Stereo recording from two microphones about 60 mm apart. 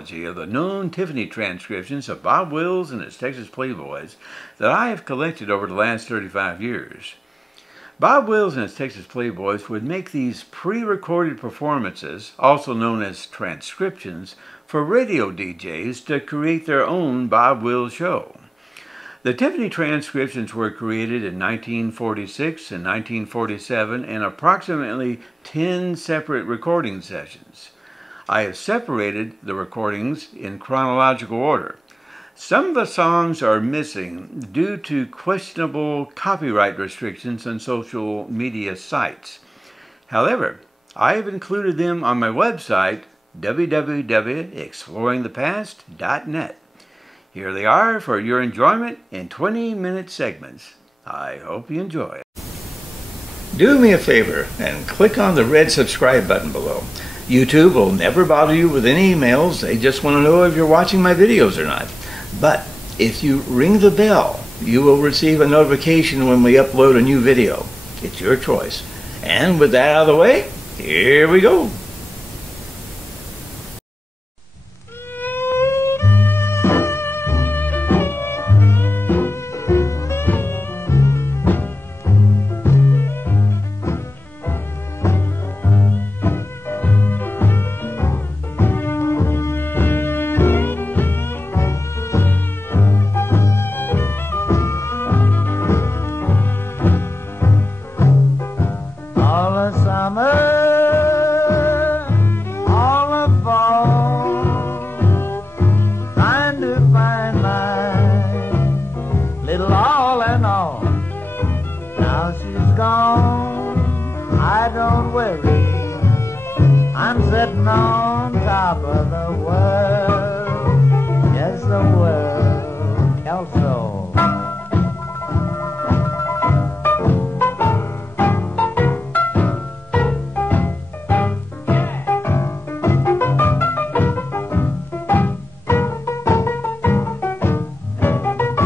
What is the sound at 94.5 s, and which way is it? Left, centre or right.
Music, left.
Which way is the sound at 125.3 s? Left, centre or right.
Left.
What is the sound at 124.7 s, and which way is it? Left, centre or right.
Music, left.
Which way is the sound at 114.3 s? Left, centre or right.
Left.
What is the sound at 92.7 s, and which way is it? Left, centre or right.
Music, left.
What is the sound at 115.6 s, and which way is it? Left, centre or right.
Music, left.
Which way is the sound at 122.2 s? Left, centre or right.
Left.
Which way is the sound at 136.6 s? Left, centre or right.
Left.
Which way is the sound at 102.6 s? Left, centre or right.
Left.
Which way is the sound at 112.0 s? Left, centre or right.
Left.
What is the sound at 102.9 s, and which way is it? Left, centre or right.
Music, left.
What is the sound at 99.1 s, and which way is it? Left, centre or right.
Music, left.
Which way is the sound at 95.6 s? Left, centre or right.
Left.